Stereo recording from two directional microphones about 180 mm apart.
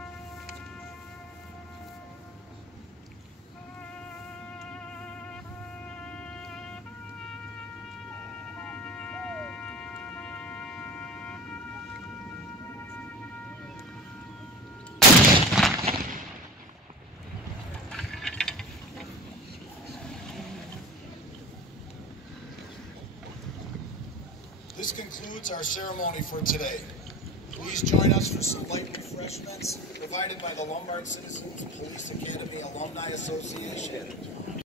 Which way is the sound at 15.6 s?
Centre (ahead or behind).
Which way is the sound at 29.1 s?
35° left (ahead or behind).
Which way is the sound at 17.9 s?
Centre (ahead or behind).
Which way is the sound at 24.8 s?
45° left (ahead or behind).